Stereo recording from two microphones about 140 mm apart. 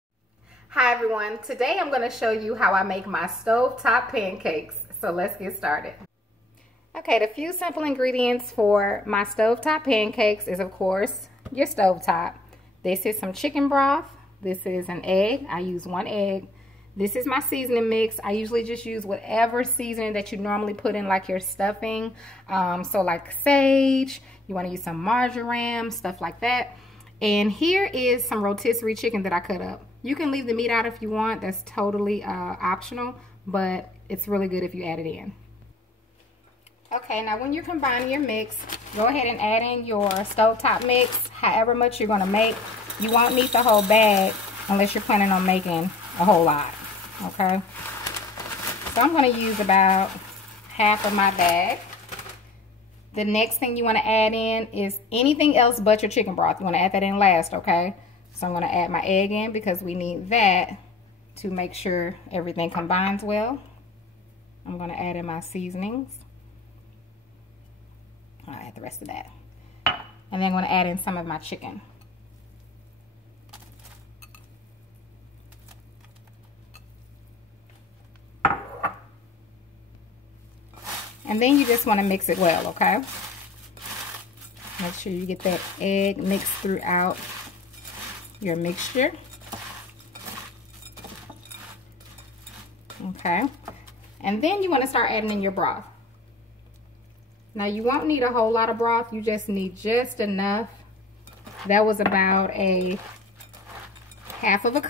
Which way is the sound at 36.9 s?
60° left (ahead or behind).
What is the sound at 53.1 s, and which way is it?
Speech, 50° left (ahead or behind).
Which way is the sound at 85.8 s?
55° left (ahead or behind).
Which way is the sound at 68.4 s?
50° left (ahead or behind).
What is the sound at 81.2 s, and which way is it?
Speech, 55° left (ahead or behind).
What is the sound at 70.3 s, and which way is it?
Speech, 35° left (ahead or behind).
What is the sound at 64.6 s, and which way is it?
A woman's voice, 50° left (ahead or behind).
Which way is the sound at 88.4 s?
55° left (ahead or behind).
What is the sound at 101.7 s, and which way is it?
Speech, 70° left (ahead or behind).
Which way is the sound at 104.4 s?
65° left (ahead or behind).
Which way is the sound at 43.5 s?
40° left (ahead or behind).